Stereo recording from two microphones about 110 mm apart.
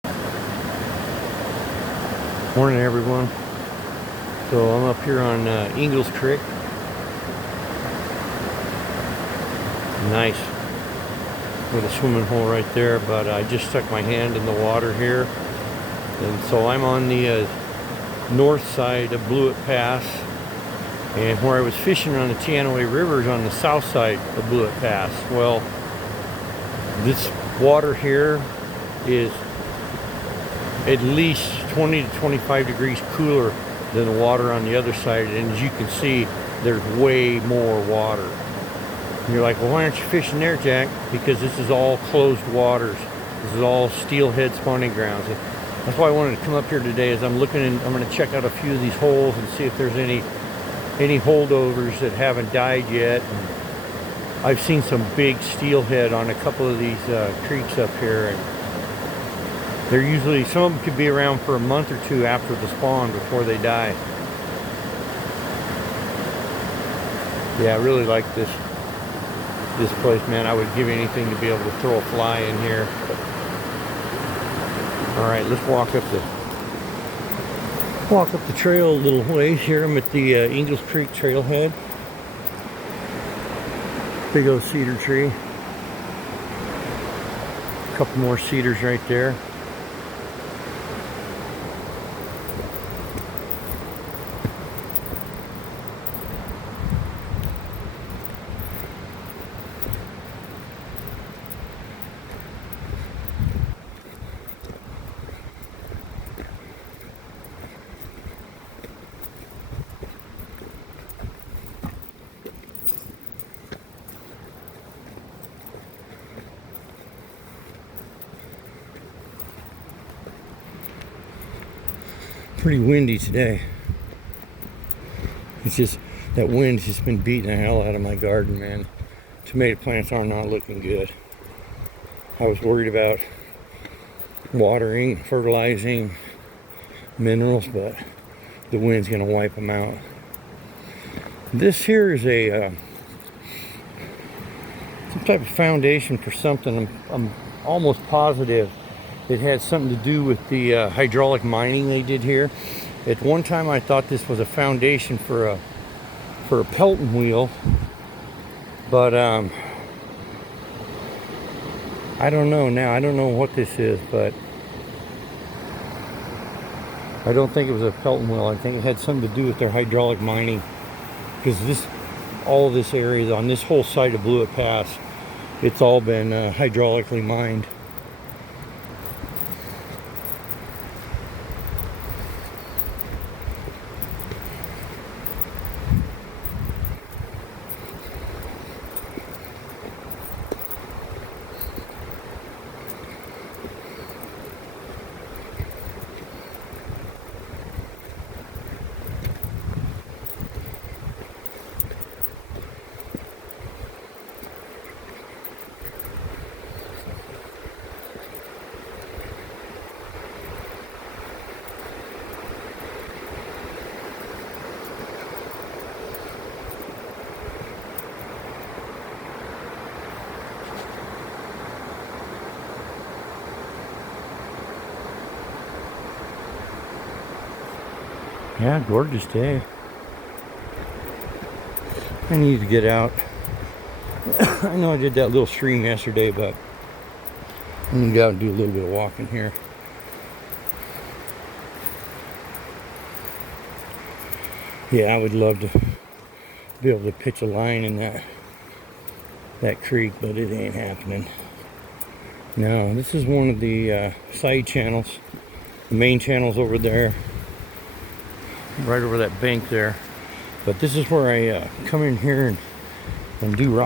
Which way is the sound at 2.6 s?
5° right (ahead or behind).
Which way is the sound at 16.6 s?
5° right (ahead or behind).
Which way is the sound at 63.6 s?
15° right (ahead or behind).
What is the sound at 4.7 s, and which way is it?
Speech, 5° right (ahead or behind).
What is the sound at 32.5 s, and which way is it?
Speech, 5° right (ahead or behind).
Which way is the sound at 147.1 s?
35° right (ahead or behind).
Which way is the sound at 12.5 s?
5° right (ahead or behind).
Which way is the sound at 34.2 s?
10° right (ahead or behind).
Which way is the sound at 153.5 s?
55° right (ahead or behind).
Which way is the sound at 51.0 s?
10° right (ahead or behind).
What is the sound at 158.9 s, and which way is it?
Speech, 75° right (ahead or behind).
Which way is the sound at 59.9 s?
15° right (ahead or behind).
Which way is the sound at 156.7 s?
55° right (ahead or behind).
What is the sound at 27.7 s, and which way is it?
Speech, 5° right (ahead or behind).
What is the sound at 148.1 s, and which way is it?
Speech, 25° right (ahead or behind).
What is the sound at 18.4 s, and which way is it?
Speech, 5° right (ahead or behind).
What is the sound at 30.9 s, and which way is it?
Speech, 5° right (ahead or behind).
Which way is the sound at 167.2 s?
35° right (ahead or behind).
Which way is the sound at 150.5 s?
10° right (ahead or behind).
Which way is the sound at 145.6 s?
90° right.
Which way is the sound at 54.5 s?
10° right (ahead or behind).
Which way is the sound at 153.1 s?
65° right (ahead or behind).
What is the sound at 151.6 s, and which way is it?
Speech, 30° right (ahead or behind).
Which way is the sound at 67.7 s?
10° right (ahead or behind).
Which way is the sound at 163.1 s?
70° right (ahead or behind).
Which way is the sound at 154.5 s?
65° right (ahead or behind).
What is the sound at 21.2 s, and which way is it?
Speech, 5° right (ahead or behind).